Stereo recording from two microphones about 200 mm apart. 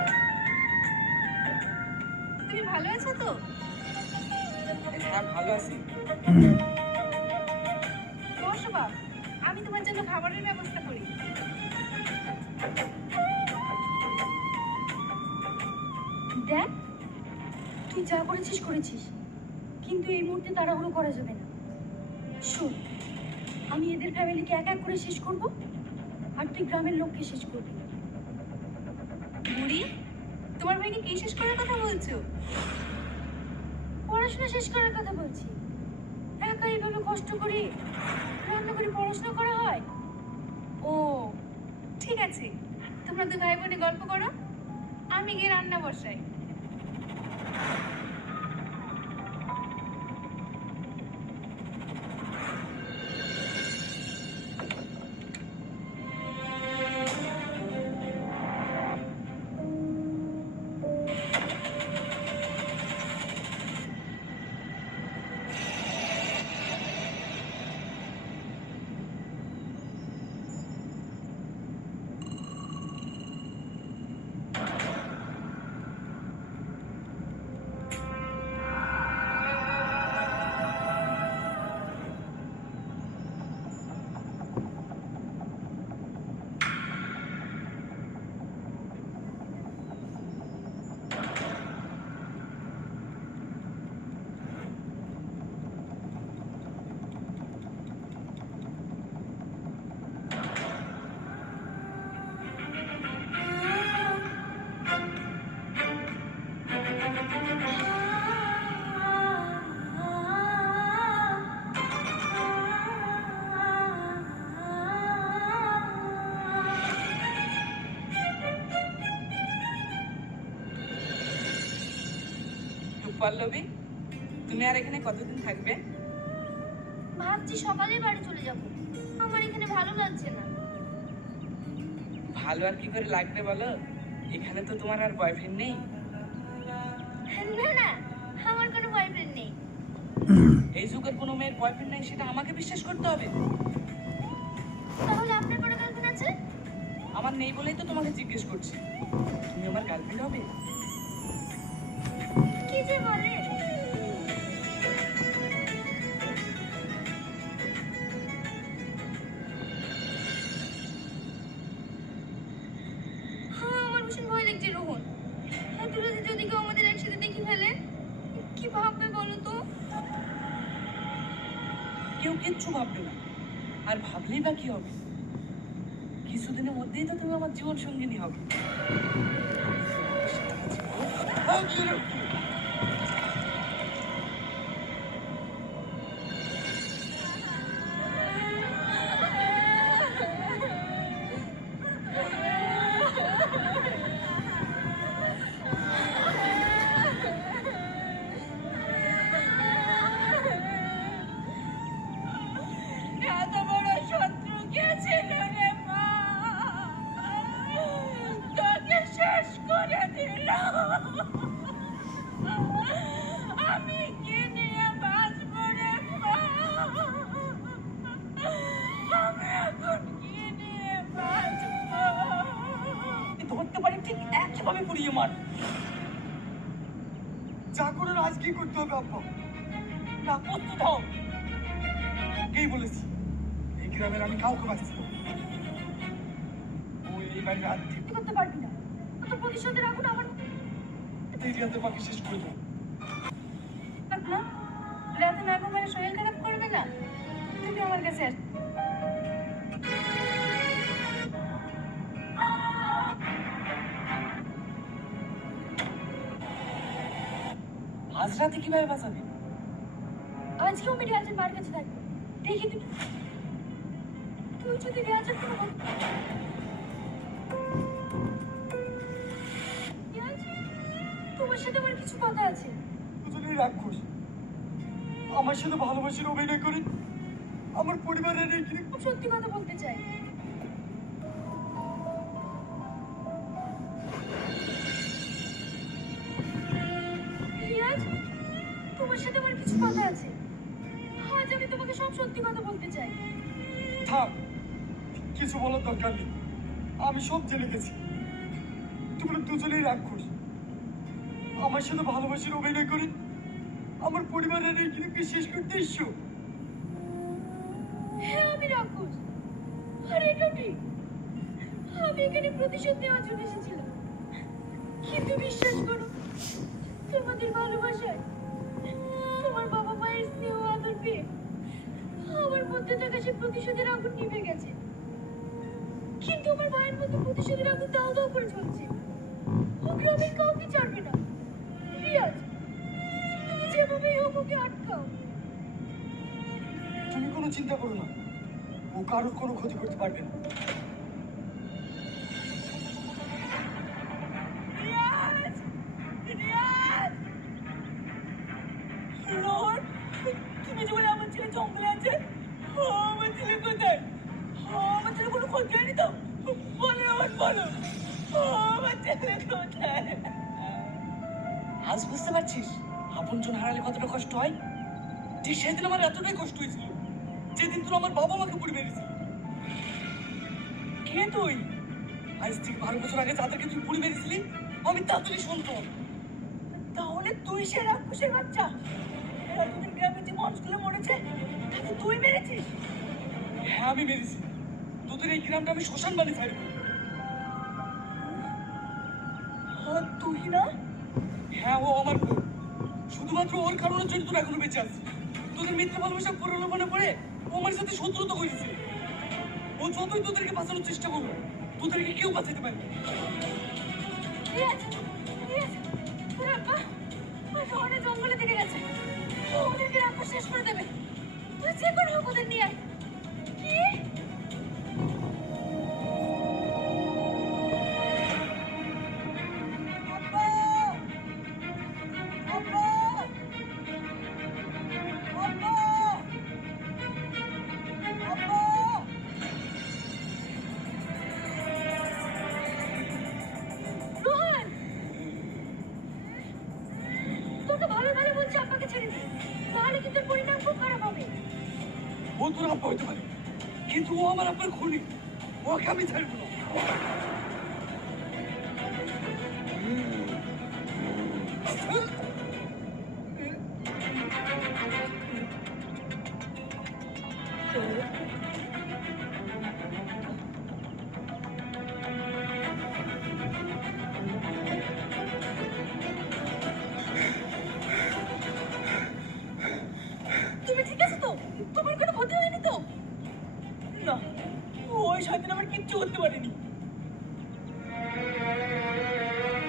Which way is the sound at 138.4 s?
25° right (ahead or behind).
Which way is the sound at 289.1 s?
25° right (ahead or behind).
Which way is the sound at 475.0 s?
30° right (ahead or behind).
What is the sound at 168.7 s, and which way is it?
A man's voice, 25° right (ahead or behind).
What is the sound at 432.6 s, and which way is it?
Music, 25° right (ahead or behind).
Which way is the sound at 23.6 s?
25° right (ahead or behind).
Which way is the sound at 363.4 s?
25° right (ahead or behind).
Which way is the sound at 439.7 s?
25° right (ahead or behind).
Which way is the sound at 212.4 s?
25° right (ahead or behind).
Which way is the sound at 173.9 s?
25° right (ahead or behind).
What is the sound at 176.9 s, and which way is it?
A man's voice, 25° right (ahead or behind).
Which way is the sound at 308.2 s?
25° right (ahead or behind).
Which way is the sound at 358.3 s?
25° right (ahead or behind).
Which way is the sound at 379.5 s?
25° right (ahead or behind).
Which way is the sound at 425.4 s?
30° right (ahead or behind).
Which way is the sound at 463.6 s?
25° right (ahead or behind).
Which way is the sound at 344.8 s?
25° right (ahead or behind).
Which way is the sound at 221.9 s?
25° right (ahead or behind).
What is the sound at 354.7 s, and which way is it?
Vehicle, 25° right (ahead or behind).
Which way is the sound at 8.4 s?
25° right (ahead or behind).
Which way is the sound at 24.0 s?
25° right (ahead or behind).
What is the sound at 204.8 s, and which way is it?
Music, 25° right (ahead or behind).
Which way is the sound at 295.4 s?
25° right (ahead or behind).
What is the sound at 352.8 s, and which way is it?
Whimper, 25° right (ahead or behind).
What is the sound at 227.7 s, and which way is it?
Vehicle, 25° right (ahead or behind).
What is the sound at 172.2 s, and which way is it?
A man's voice, 25° right (ahead or behind).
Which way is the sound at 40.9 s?
25° right (ahead or behind).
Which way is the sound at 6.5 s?
25° right (ahead or behind).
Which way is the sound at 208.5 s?
25° right (ahead or behind).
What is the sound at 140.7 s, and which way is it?
Speech, 25° right (ahead or behind).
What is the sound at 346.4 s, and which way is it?
Hubbub, 25° right (ahead or behind).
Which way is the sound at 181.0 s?
25° right (ahead or behind).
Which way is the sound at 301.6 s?
25° right (ahead or behind).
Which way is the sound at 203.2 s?
25° right (ahead or behind).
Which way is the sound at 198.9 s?
25° right (ahead or behind).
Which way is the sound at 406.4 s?
25° right (ahead or behind).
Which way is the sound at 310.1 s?
25° right (ahead or behind).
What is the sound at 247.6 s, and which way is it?
A woman's voice, 25° right (ahead or behind).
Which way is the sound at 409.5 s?
25° right (ahead or behind).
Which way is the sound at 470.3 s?
25° right (ahead or behind).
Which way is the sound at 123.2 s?
25° right (ahead or behind).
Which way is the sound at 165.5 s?
25° right (ahead or behind).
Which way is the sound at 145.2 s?
25° right (ahead or behind).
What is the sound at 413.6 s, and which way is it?
Music, 25° right (ahead or behind).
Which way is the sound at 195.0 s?
25° right (ahead or behind).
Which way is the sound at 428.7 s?
25° right (ahead or behind).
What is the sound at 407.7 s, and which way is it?
Vehicle, 25° right (ahead or behind).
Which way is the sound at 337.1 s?
25° right (ahead or behind).